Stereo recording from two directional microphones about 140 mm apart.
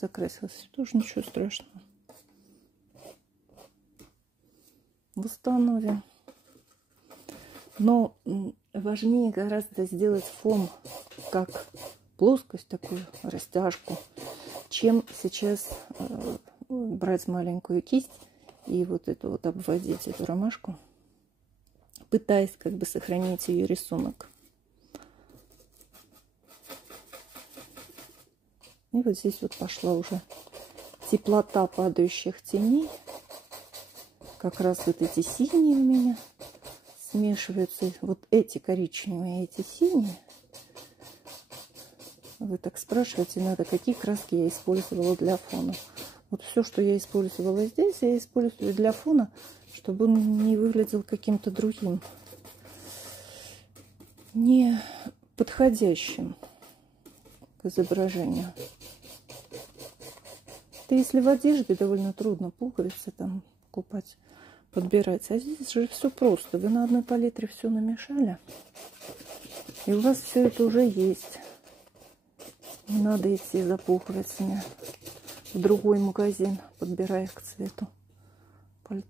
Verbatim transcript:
закрасилась. Тоже ничего страшного. Восстановим. Но важнее гораздо сделать фон как плоскость, такую растяжку, чем сейчас э, брать маленькую кисть и вот эту вот обводить эту ромашку, пытаясь как бы сохранить ее рисунок. И вот здесь вот пошла уже теплота падающих теней. Как раз вот эти синие у меня смешиваются. Вот эти коричневые, эти синие. Вы так спрашиваете, надо, какие краски я использовала для фона. Вот все, что я использовала здесь, я использую для фона, чтобы он не выглядел каким-то другим, не подходящим к изображению. Это если в одежде довольно трудно пуговицы там покупать, подбирать. А здесь же все просто. Вы на одной палитре все намешали, и у вас все это уже есть. Не надо идти за пуговицами в другой магазин, подбирая к цвету.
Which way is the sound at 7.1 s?
35° right (ahead or behind).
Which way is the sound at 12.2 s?
35° right (ahead or behind).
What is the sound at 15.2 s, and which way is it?
Speech, 25° right (ahead or behind).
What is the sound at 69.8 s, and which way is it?
Speech, centre (ahead or behind).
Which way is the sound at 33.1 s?
20° right (ahead or behind).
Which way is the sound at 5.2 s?
25° right (ahead or behind).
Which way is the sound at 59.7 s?
20° right (ahead or behind).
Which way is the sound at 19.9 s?
35° right (ahead or behind).